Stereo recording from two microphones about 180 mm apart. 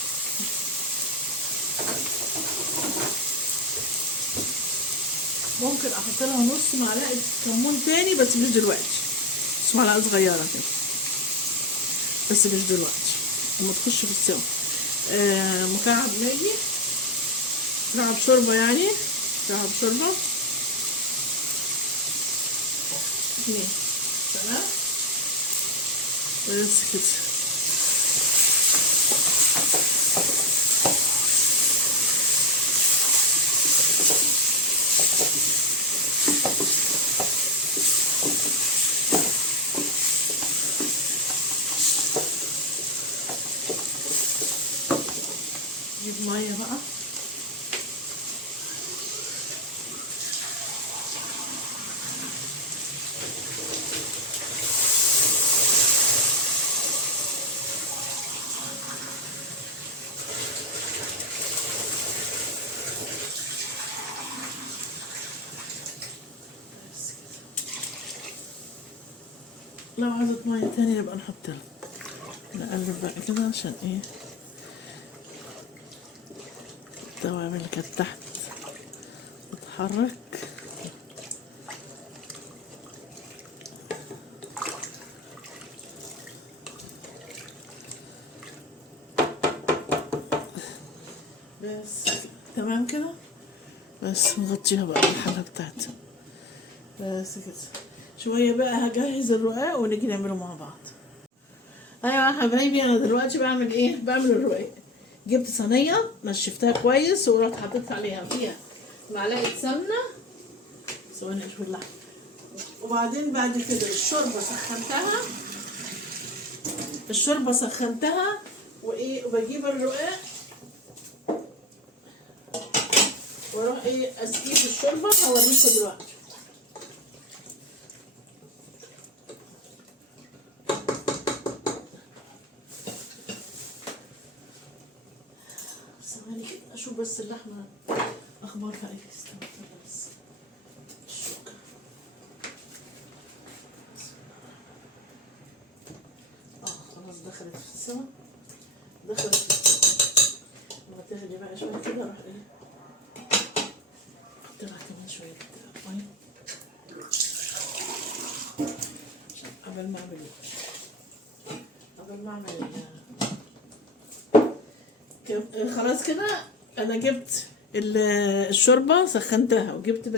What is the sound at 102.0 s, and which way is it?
Speech, 10° left (ahead or behind).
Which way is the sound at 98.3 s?
55° left (ahead or behind).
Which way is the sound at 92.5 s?
55° left (ahead or behind).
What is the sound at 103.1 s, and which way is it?
Speech, 70° left (ahead or behind).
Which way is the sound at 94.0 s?
65° left (ahead or behind).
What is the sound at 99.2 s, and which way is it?
A woman's voice, 20° left (ahead or behind).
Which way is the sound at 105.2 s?
60° left (ahead or behind).